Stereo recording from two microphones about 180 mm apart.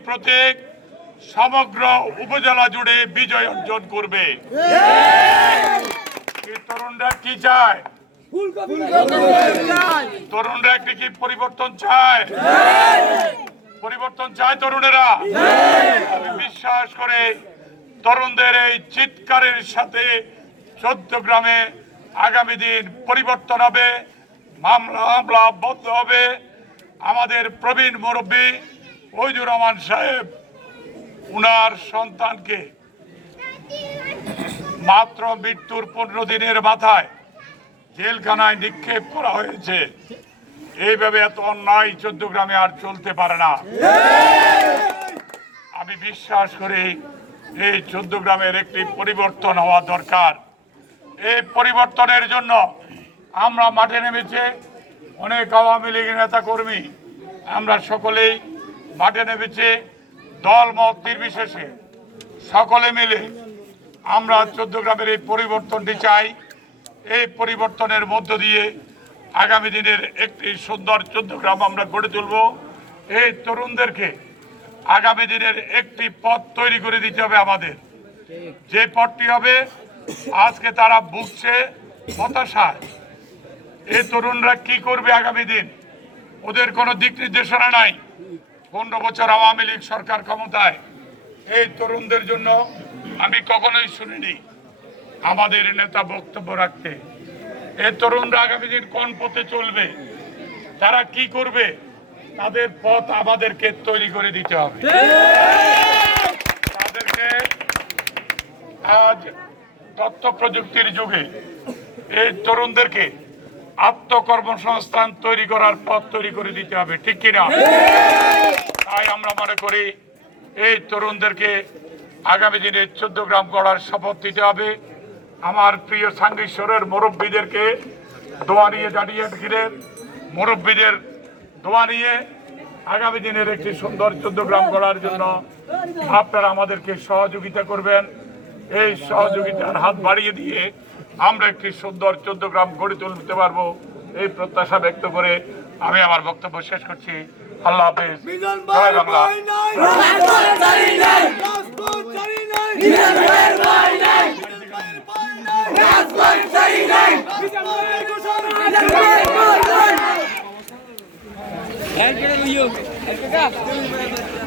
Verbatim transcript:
প্রতীক সমগ্র উপজেলা জুড়ে বিজয় অর্জন করবে। তরুণরা কি চায়? তরুণরা একটি কি পরিবর্তন চায়? পরিবর্তন চায় তরুণেরা। আমি বিশ্বাস করে তরুণদের এই চিৎকারের সাথে চোদ্দ গ্রামে আগামী দিন পরিবর্তন হবে, মামলা মামলা বন্ধ হবে। আমাদের প্রবীণ মুরব্বী ওহিদুর রহমান সাহেব উনার সন্তানকে মাত্র মৃত্যুর পনেরো দিনের মাথায় জেলখানায় নিক্ষেপ করা হয়েছে। এইভাবে এত অন্যায় চোদ্দ গ্রামে আর চলতে পারে না। আমি বিশ্বাস করি এই চোদ্দ গ্রামের একটি পরিবর্তন হওয়া দরকার। এই পরিবর্তনের জন্য আমরা মাঠে নেমেছে অনেক আওয়ামী লীগের নেতা কর্মী, আমরা সকলেই মাঠে নেমেছে দল মত নির্বিশেষে সকলে মিলে আমরা চোদ্দ গ্রামের এই পরিবর্তনটি চাই। এই পরিবর্তনের মধ্য দিয়ে আগামী দিনের একটি সুন্দর চোদ্দ গ্রাম আমরা গড়ে তুলব। এই তরুণদেরকে আগামী দিনের একটি পথ তৈরি করে দিতে হবে আমাদের। যে পথটি হবে আজকে তারা ভুগছে হতাশায়। এই তরুণরা কি করবে আগামী দিন? ওদের কোনো দিক নির্দেশনা নাই। পনেরো বছর আওয়ামী লীগ সরকার ক্ষমতায় এই তরুণদের জন্য আমি কখনোই শুনিনি আমাদের নেতা বক্তব্য রাখতে। এই তরুণরা আগামী দিন কোন পথে চলবে, তারা কি করবে, তাদের পথ আমাদেরকে তৈরি করে দিতে হবে। তাদেরকে আজ তথ্য প্রযুক্তির যুগে এই তরুণদেরকে আত্মকর্মসংস্থান তৈরি করার পথ তৈরি করে দিতে হবে, ঠিক কিনা? তাই আমরা মনে করি এই তরুণদেরকে আগামী দিনে চোদ্দ গ্রাম গড়ার শপথ দিতে হবে। আমার প্রিয় সাঙ্গীশ্বরের মুরব্বীদেরকে দোয়া নিয়ে দাঁড়িয়ে ঘিরে মুরব্বীদের দোয়া নিয়ে আগামী দিনের একটি সুন্দর চোদ্দ গ্রাম গড়ার জন্য আপনারা আমাদেরকে সহযোগিতা করবেন। এই সহযোগিতার হাত বাড়িয়ে দিয়ে আমরা একটি সুন্দর চোদ্দ গ্রাম গড়ে তুলতে পারবো, এই প্রত্যাশা ব্যক্ত করে আমি আমার বক্তব্য শেষ করছি। আল্লাহ হাফেজ। জয় বাংলা।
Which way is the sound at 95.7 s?
30° left (ahead or behind).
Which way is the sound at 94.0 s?
60° left (ahead or behind).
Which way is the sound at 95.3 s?
45° left (ahead or behind).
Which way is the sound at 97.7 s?
5° right (ahead or behind).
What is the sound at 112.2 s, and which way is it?
A man's voice, 10° left (ahead or behind).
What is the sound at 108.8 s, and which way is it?
A man's voice, 55° right (ahead or behind).